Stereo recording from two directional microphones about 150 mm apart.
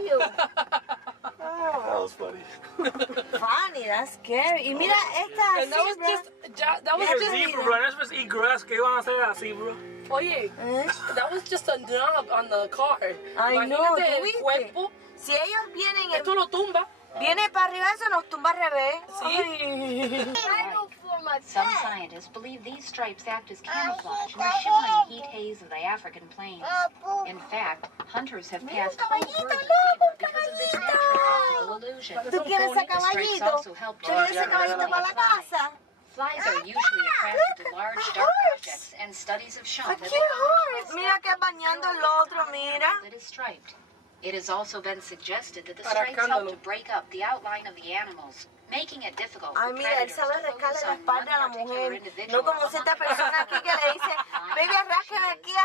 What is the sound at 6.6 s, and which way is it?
A woman's voice, 20° right (ahead or behind).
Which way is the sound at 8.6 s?
15° right (ahead or behind).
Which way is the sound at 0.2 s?
25° right (ahead or behind).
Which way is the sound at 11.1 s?
25° right (ahead or behind).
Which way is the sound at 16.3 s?
25° right (ahead or behind).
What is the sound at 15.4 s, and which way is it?
Speech, 20° left (ahead or behind).